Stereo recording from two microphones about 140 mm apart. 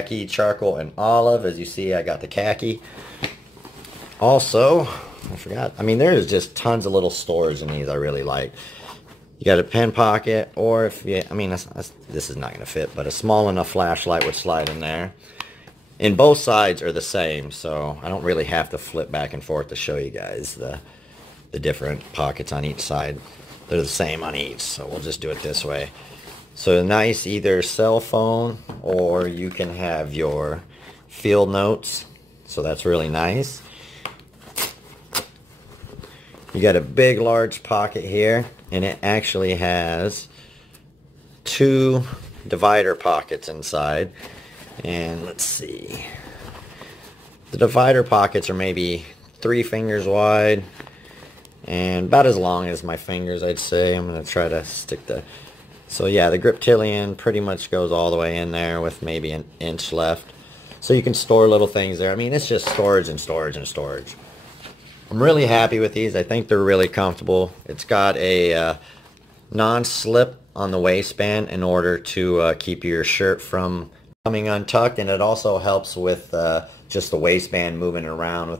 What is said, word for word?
khaki, charcoal, and olive. As you see, I got the khaki. Also, I forgot, I mean, there's just tons of little stores in these I really like. You got a pen pocket, or if you, I mean, that's, that's, this is not going to fit, but a small enough flashlight would slide in there. And both sides are the same, so I don't really have to flip back and forth to show you guys the, the different pockets on each side. They're the same on each, so we'll just do it this way. So a nice either cell phone, or you can have your field notes, so that's really nice. You got a big large pocket here, and it actually has two divider pockets inside. And let's see, the divider pockets are maybe three fingers wide and about as long as my fingers, I'd say. I'm going to try to stick the, so yeah, the Griptilian pretty much goes all the way in there with maybe an inch left. So you can store little things there. I mean, it's just storage and storage and storage. I'm really happy with these. I think they're really comfortable. It's got a uh, non-slip on the waistband in order to uh, keep your shirt from coming untucked, and it also helps with uh, just the waistband moving around with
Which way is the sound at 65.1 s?
Centre (ahead or behind).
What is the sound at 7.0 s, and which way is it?
Speech, 40° right (ahead or behind).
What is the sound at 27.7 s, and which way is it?
Speech, 20° left (ahead or behind).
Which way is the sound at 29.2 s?
15° left (ahead or behind).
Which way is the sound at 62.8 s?
20° left (ahead or behind).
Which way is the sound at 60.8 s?
25° left (ahead or behind).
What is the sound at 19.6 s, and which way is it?
Speech, 10° left (ahead or behind).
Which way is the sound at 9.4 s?
Centre (ahead or behind).